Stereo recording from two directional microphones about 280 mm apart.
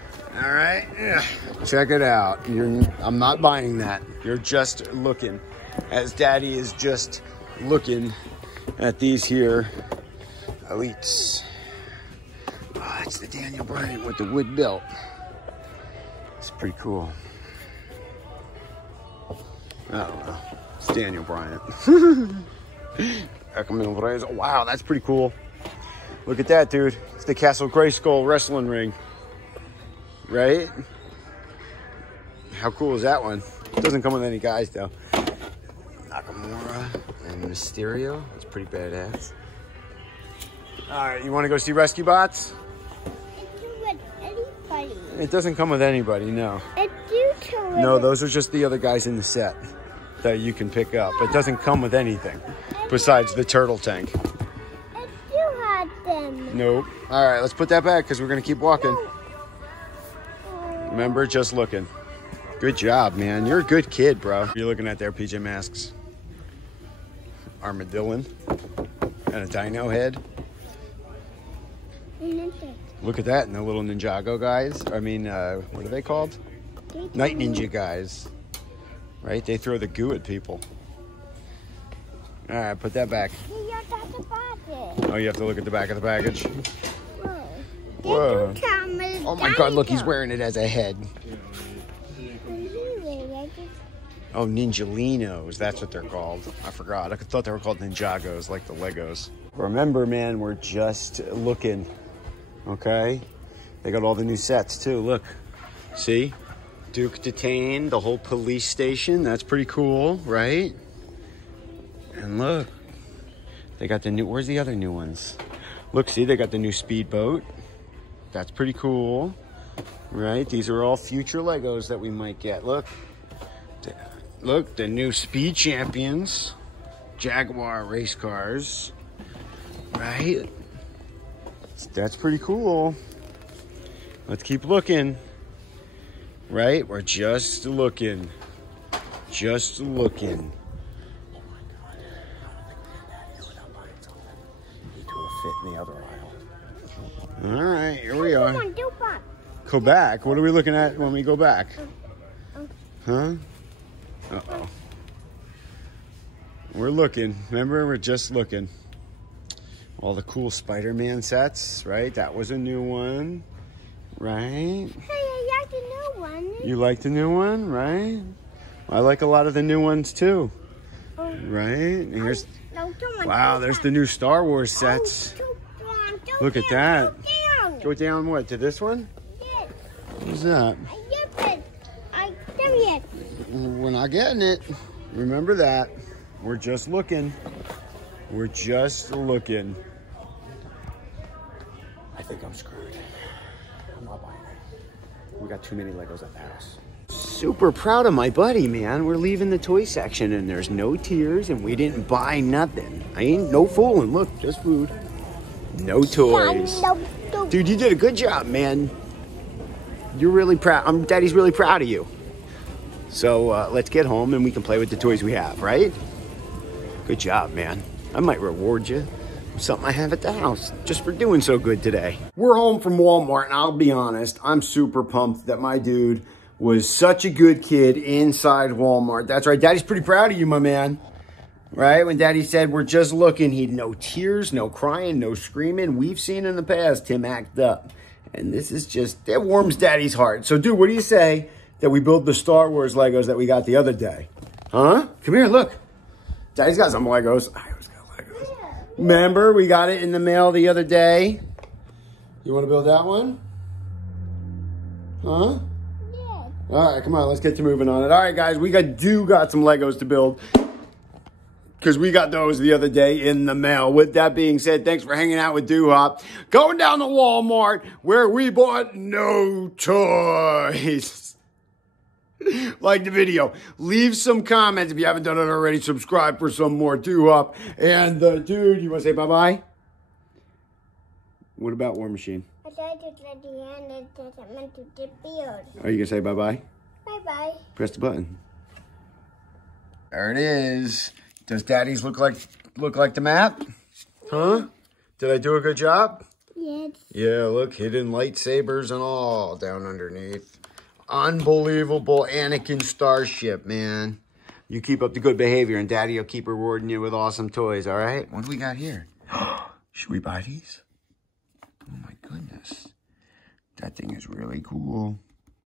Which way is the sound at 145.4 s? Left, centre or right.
Centre.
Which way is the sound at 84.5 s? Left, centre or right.
Centre.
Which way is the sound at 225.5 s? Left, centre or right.
Centre.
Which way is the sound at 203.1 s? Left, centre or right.
Centre.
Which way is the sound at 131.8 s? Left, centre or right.
Centre.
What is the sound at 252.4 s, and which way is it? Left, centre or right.
Speech, right.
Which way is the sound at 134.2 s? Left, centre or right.
Centre.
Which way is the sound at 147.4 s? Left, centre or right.
Centre.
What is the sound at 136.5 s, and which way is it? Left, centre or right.
Speech, centre.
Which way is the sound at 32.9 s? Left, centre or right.
Centre.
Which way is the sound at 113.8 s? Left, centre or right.
Centre.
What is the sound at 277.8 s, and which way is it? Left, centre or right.
Speech, centre.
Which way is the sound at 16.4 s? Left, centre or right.
Centre.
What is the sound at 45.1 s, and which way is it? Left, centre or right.
Speech, centre.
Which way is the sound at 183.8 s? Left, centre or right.
Centre.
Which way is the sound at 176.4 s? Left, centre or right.
Centre.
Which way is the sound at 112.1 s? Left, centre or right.
Centre.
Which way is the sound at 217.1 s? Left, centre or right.
Centre.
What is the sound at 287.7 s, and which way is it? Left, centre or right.
Speech, centre.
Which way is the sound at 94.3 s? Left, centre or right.
Centre.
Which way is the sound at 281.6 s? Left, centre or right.
Centre.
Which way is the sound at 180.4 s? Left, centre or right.
Centre.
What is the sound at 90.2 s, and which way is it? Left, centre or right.
Speech, centre.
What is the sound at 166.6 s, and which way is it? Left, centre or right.
Speech, centre.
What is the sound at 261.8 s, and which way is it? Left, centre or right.
A man's voice, centre.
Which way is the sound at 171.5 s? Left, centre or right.
Centre.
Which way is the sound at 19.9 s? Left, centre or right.
Centre.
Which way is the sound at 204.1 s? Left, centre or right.
Centre.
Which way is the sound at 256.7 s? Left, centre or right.
Centre.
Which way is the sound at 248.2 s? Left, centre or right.
Centre.